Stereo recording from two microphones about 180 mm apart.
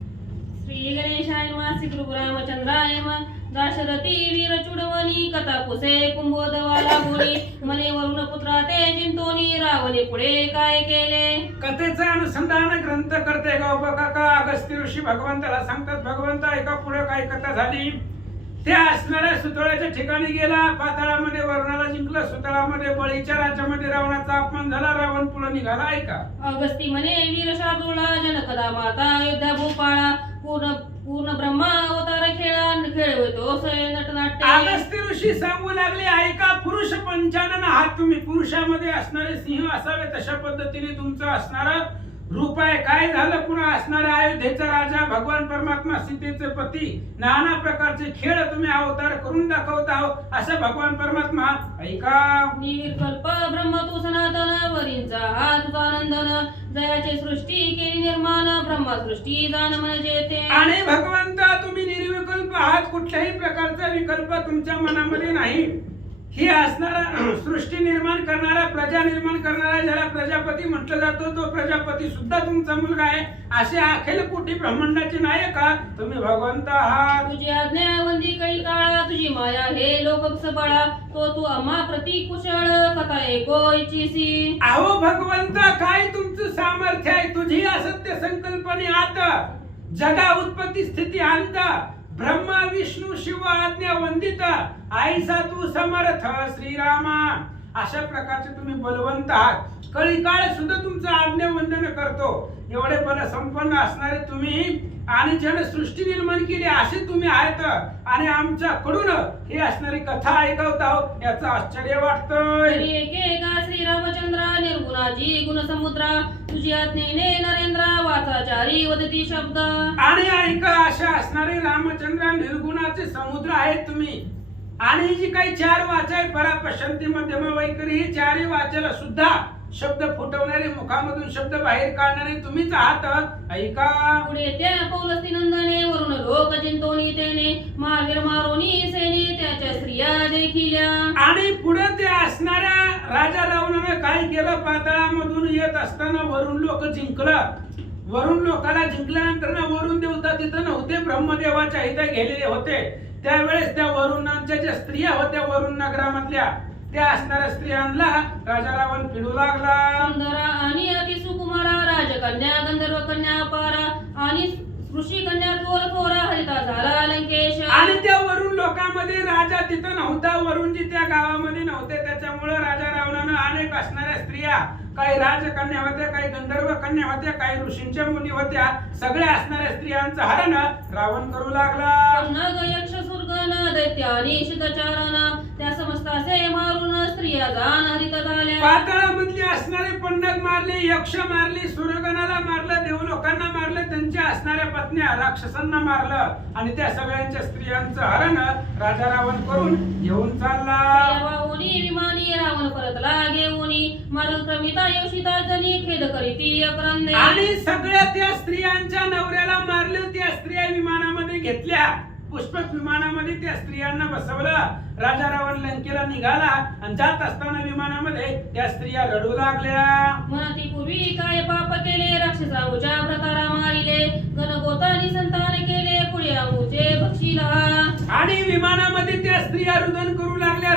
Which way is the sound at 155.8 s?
5° right (ahead or behind).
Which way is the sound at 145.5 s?
5° right (ahead or behind).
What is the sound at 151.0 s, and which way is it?
Speech, 5° right (ahead or behind).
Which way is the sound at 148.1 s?
5° right (ahead or behind).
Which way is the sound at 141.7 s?
5° right (ahead or behind).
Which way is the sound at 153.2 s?
5° right (ahead or behind).